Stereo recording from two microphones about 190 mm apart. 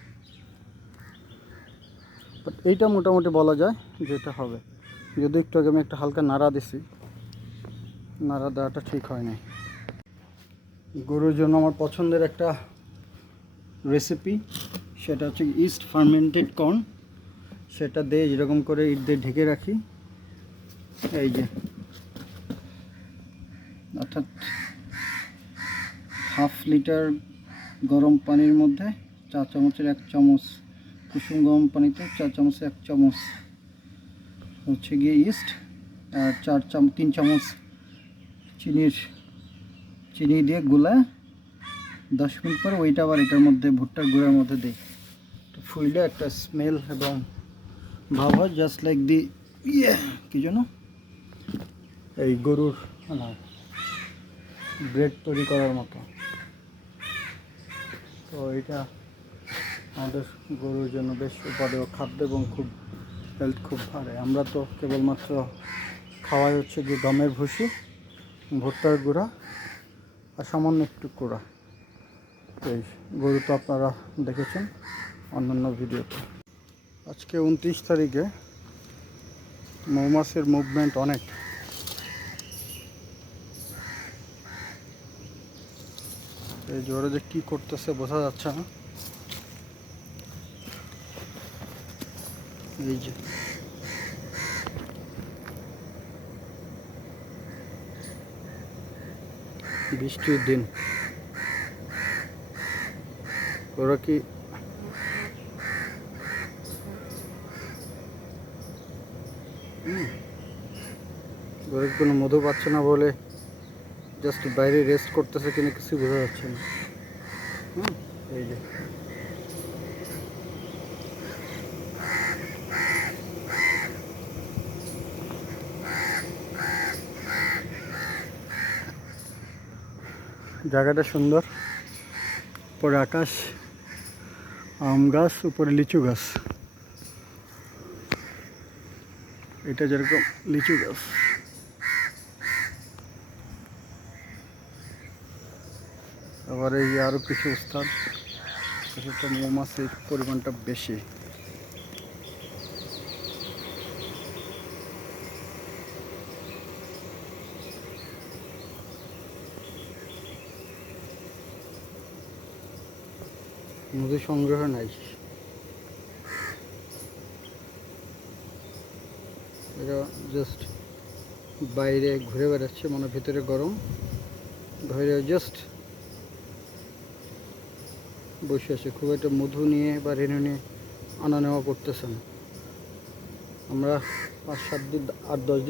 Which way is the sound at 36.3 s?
5° left (ahead or behind).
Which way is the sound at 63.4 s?
15° left (ahead or behind).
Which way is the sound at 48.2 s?
30° left (ahead or behind).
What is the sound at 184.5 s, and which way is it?
Speech, 15° right (ahead or behind).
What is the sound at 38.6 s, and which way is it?
Speech, 20° left (ahead or behind).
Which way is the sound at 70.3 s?
15° left (ahead or behind).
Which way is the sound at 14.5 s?
35° left (ahead or behind).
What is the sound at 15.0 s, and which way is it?
Speech, 15° left (ahead or behind).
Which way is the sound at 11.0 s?
5° left (ahead or behind).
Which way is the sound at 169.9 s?
Centre (ahead or behind).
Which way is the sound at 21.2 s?
15° left (ahead or behind).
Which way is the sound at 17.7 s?
15° left (ahead or behind).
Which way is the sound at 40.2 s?
20° left (ahead or behind).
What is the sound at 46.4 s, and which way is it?
Speech, 15° left (ahead or behind).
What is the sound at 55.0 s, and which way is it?
Speech, 20° left (ahead or behind).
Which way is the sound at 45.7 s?
10° left (ahead or behind).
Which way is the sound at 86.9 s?
Centre (ahead or behind).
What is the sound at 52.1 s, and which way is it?
Speech, 20° left (ahead or behind).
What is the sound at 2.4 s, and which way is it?
Speech, 25° left (ahead or behind).